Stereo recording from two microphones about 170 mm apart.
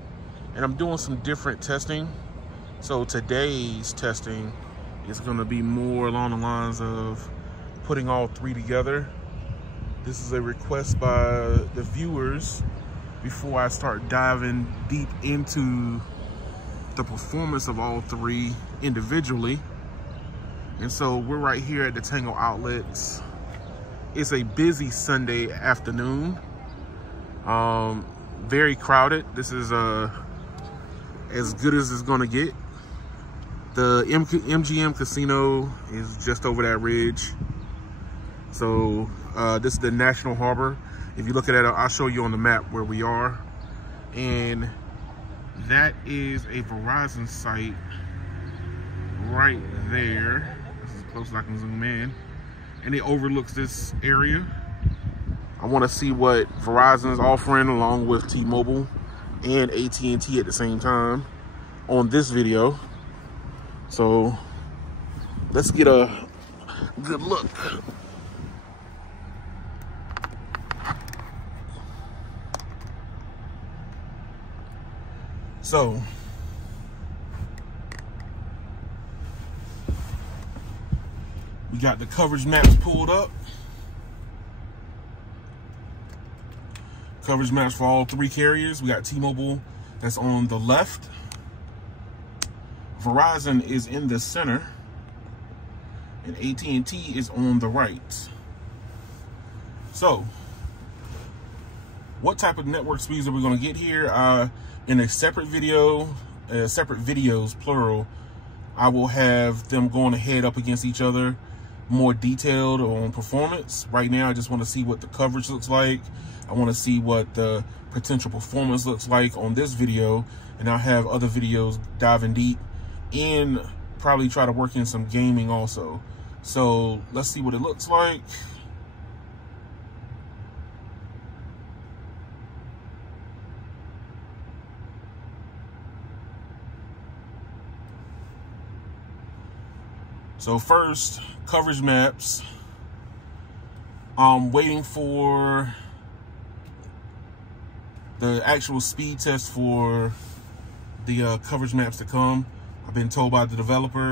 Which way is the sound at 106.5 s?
30° left (ahead or behind).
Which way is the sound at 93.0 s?
20° left (ahead or behind).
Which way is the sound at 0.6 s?
5° right (ahead or behind).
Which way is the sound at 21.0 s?
10° left (ahead or behind).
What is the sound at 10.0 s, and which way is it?
Speech, centre (ahead or behind).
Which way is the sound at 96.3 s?
20° left (ahead or behind).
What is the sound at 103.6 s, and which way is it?
Speech, 30° left (ahead or behind).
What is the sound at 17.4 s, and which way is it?
Speech, 20° left (ahead or behind).